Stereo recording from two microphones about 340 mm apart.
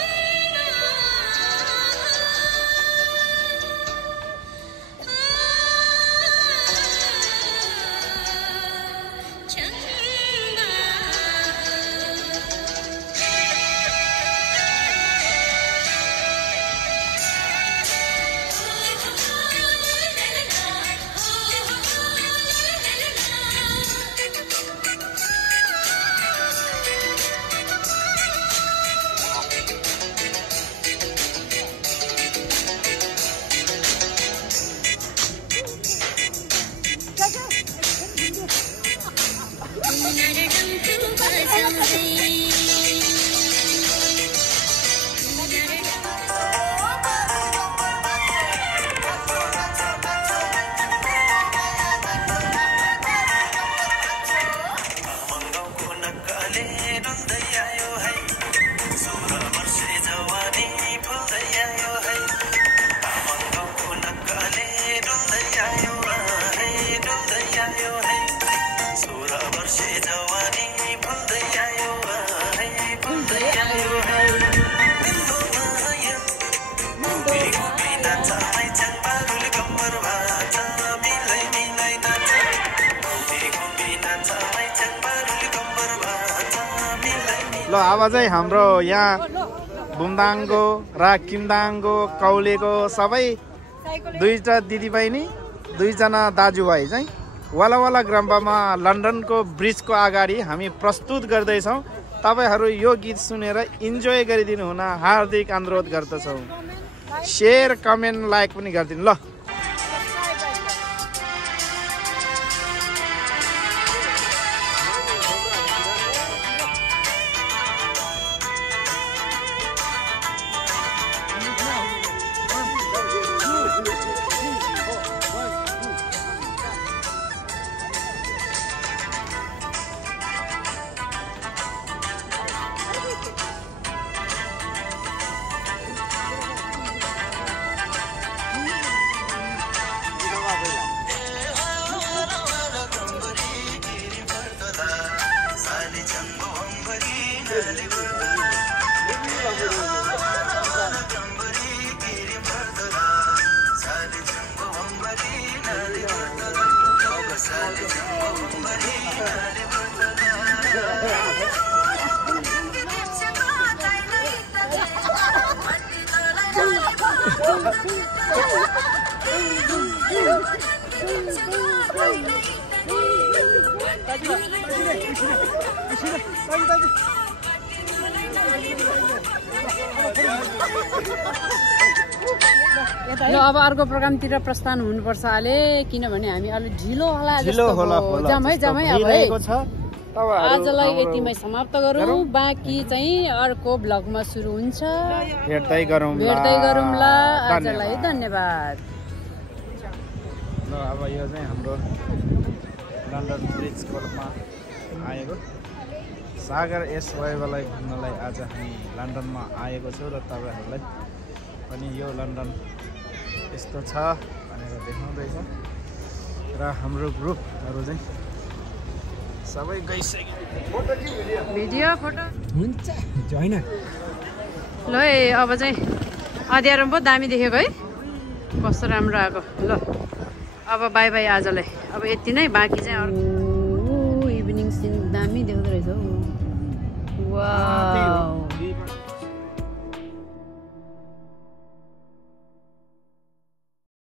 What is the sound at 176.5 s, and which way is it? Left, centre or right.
Speech, centre.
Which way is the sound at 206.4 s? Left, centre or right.
Centre.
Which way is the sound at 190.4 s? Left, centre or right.
Centre.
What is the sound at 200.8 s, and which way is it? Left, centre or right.
A man's voice, centre.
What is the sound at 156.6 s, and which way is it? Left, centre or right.
Music, centre.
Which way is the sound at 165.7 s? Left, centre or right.
Centre.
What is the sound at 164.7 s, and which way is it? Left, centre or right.
Music, centre.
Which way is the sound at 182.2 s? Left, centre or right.
Centre.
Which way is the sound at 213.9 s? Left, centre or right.
Centre.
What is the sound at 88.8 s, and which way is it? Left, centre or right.
A man's voice, centre.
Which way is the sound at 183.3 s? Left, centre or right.
Centre.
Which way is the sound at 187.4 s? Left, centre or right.
Centre.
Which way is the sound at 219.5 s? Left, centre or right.
Centre.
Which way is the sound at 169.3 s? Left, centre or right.
Centre.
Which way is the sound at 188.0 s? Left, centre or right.
Centre.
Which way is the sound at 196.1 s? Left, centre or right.
Centre.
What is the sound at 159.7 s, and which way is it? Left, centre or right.
Music, centre.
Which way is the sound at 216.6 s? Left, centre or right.
Centre.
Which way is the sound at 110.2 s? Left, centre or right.
Centre.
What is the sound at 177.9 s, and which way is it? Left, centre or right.
Music, centre.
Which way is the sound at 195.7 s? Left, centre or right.
Centre.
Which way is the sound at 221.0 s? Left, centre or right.
Centre.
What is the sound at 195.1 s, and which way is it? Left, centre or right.
Speech, right.